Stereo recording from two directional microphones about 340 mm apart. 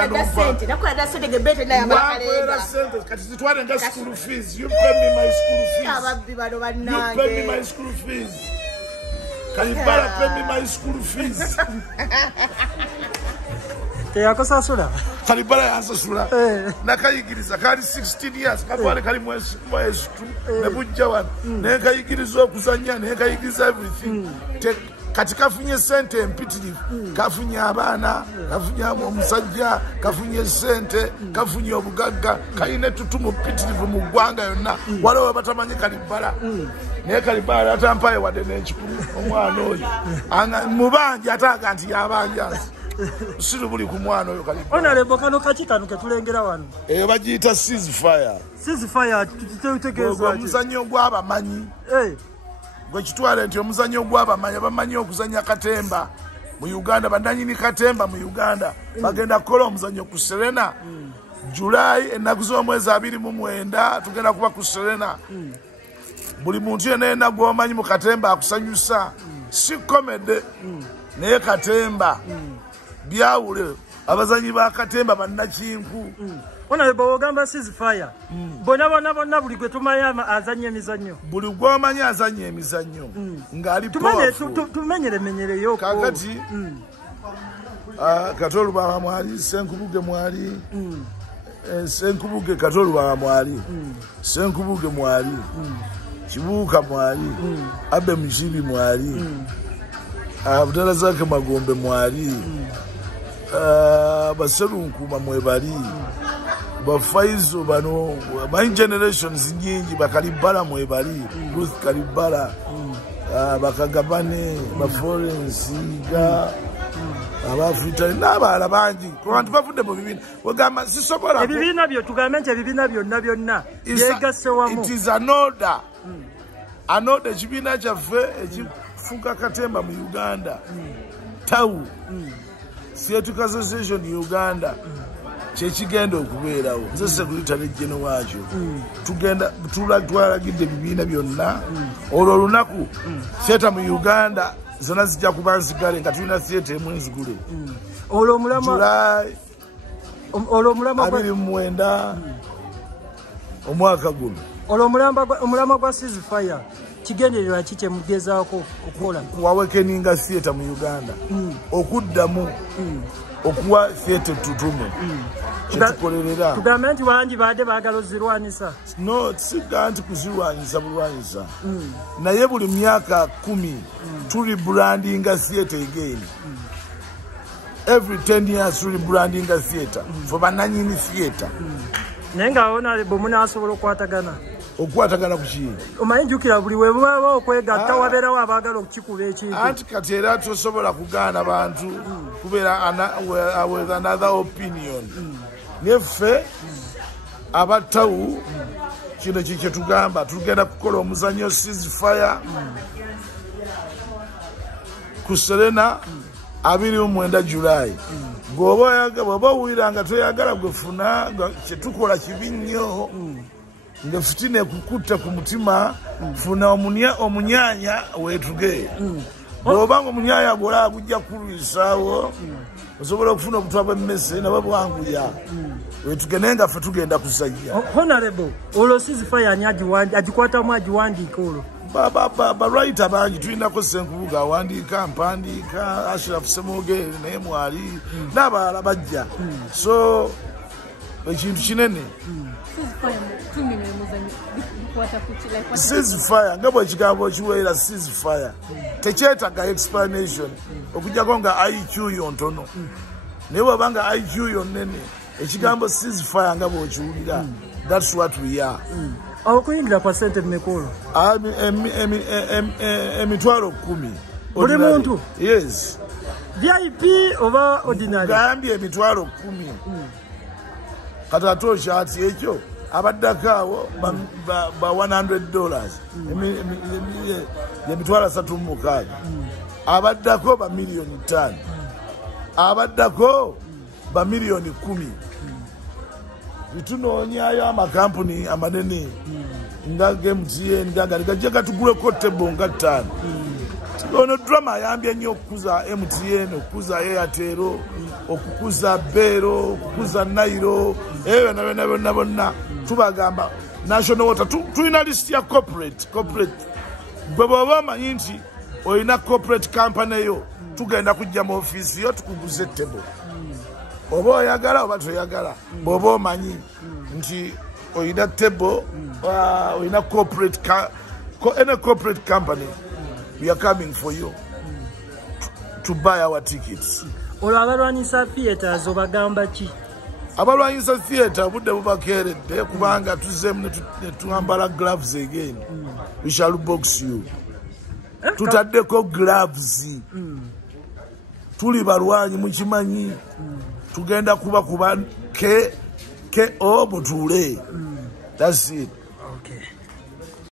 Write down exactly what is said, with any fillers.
That's it. That's the debate na yaba. Kati zitwale nga school fees. You pay me my school fees. Ababbi bano bannange. You pay me my school fees. Kalibala pay me my school fees. Yakosasula. Kalibala yasasula. Nakayigiriza kali sixteen years katwale kali mwezi mwezi ne bujja wan. Ne kayigiriza okuzanya ne kayigiriza everything. Kati kafunye sente empitirivu kafunye abaana kafunye omusajja kafunye sente kafunye obugagga kaine tutumu pitirivu mu ggwanga yonna waliwo batamanyi Kalibala naye Kalibala atampaye wadde n'ekikulu omwana oyo mubanja ataaga nti yabanjansi siru buli ku mwana oyo Kalibala Honorable kano kaki kano ketulengera wano eyo bagiyita ceasefire ceasefire tutitegeeza omuzannyo gw'abamanyi gwe kitwale nti omuzannyo gw'abamanyi bamanyi okuzanya katemba mu Uganda bandanyini katemba mu Uganda bagenda kukola omuzannyo ku Serena July ennaku z'omwezi abiri mu mwenda tugenda kuba ku Serena buli muntu yenna gw'omanyi mu katemba akusanyusa si komede naye katemba byawule abazanyi ba katemba bannakinku Ona bogamba ceasefire. Bona bona bona buli gwe tumanya azanye emizannyo. Buli gwomanya azanye emizannyo. Ngali power. Tumenye tumenyere menyere yoko. Kakati. Ah katolu ba mwali senkubuge mwali. Eh senkubuge katolu ba mwali. Senkubuge mwali. Kibuka mwali. Abe mjibi mwali. Ah budala zake magombe mwali. Ah baserunku mamwebali. Bafaizo bano my generations nyingi bakalibala mwebali Ruth Kalibala bakagabane baforensi ga abafita nabala bangi kubantu bavude mu bibina ogamba sisobola ebibina byo tugambe nti ebibina byonna byonna yegase wamu. It is an order an order kibina kyaffe ekifuka katemba mu Uganda tawu Theatre Association Uganda chechigenda okubeerawo nze secretary general wacho tugenda tulagidde bibiina byonna olwo lunaku theatre mu Uganda zona zijja kuba nzigale nga tulina theatre emu nzigule olwo mulama olwo mulama abiri mwenda omwaka guno olwo mulamba omulama gwa ceasefire kigendererwa kike mugezaako okukola wawekeninga theatre mu Uganda okuddamu okuwa theatre tutumu chitukolerera tugambe nti wangi baade baagala zirwanisa no siganti kuzirwanisa bulwanisa naye buli myaka kumi tuli brandinga theatre again every ten years rebranding a theater for bananyini theater nenga ona bomuna asobolo kwatagana okwatagana kuchi omayinjukira buli wewe okwegatta wabera wabagala okukikuba ekintu anti katera tosobola kugana abantu kubera with another opinion nefe abatawu kino kike tugamba tugenda kukola omuzanyo ceasefire ku Serena abiri mu mwenda July goba yaga baba uwiranga toyagala gwefuna kyetukola kibinyo ngefutine kukuta ku mutima funa omunya omunyanya wetuge goba ngo munyanya gola kujja kulwisawo osobola okufuna obutwa mmese na babo wangu ya wetugenenga fe tugenda kusajja honorable olo ceasefire anyaji wandi ajikwata mwaji wandi ikolo baba baba right abangi twina ko senkubuga awandika mpandika Ashraf Semoge ne mwali nabala bajja so ekintu kinene ceasefire ngabo kigambo kiwera ceasefire tekyetaga explanation okujja konga I Q yontono nebo banga I Q yonene ekigambo ceasefire ngabo kiwulira that's what we are okuyingira percent emekolo ami emi emitwalo kumi buli muntu yes V I P oba ordinary gambi emitwalo kumi kata tosha ati ekyo abaddakawo ba one hundred dollars emitwalo asatu mu mukaaga abaddako ba million tano abaddako ba million kumi bitunonyayo amakampuni amanene nga M T N nga galijeka tugule kote bonga tano ono drama yambye nnyo okukuza M T N okukuza Airtel okukuza Bero okukuza Nairo ewe na bonna bonna bonna tubagamba national water tulina list ya corporate corporate baba bama nyinti oyina corporate company yo tugenda kujja mu office yo tukuguze table obo yagala oba toyagala bobo manyi nti oyina table oyina corporate any corporate company we are coming for you to buy our tickets ola abalwanyisa theaters obagamba ki abalwanyisa theater budde bubakeredde kubanga tuzemu ne tuambala gloves again we shall box you tutaddeko gloves tuli balwanyi mukimanyi tugenda kuba kuba ke ke obutule that's it.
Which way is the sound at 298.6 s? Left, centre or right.
Centre.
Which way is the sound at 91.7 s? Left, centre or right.
Centre.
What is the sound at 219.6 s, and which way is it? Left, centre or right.
A man's voice, centre.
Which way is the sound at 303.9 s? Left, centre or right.
Centre.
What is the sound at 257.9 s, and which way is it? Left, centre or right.
Speech, centre.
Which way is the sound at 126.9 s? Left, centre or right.
Centre.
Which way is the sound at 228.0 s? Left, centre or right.
Centre.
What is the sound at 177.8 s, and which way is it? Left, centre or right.
A man's voice, centre.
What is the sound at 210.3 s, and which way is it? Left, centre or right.
A man's voice, centre.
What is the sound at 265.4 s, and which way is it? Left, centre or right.
A man's voice, centre.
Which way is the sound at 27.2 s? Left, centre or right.
Centre.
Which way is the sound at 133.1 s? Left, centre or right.
Centre.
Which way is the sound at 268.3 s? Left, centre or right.
Centre.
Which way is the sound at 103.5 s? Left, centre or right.
Centre.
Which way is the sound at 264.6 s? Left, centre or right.
Centre.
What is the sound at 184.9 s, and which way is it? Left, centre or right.
A man's voice, centre.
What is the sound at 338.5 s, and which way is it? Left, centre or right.
A man's voice, centre.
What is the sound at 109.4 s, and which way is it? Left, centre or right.
A man's voice, centre.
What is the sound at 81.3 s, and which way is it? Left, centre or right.
A man's voice, centre.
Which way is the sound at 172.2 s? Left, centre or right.
Centre.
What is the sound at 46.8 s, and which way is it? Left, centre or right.
A man's voice, centre.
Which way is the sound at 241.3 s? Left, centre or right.
Centre.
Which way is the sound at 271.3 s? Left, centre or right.
Centre.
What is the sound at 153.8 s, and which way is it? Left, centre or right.
A man's voice, centre.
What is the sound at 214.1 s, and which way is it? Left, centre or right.
A man's voice, centre.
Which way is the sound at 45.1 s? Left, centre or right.
Centre.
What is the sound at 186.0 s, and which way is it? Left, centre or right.
A man's voice, centre.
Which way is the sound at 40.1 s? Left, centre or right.
Centre.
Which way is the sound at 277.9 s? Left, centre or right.
Centre.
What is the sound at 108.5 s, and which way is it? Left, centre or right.
Speech, centre.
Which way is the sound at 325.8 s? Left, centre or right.
Centre.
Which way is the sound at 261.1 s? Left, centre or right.
Centre.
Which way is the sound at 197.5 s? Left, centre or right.
Centre.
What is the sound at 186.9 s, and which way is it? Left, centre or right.
A man's voice, centre.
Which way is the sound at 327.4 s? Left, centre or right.
Centre.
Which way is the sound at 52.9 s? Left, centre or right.
Centre.